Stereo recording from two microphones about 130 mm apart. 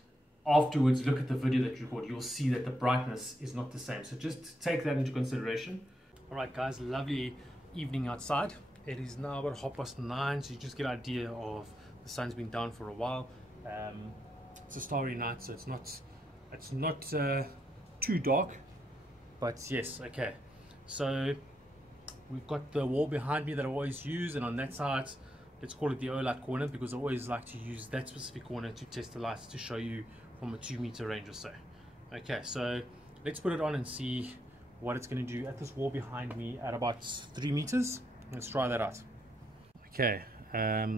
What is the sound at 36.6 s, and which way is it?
Speech, 25° right (ahead or behind).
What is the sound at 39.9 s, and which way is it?
Speech, 90° right.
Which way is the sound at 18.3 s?
90° right.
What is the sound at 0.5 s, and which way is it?
A man's voice, 5° right (ahead or behind).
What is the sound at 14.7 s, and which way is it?
Speech, 90° right.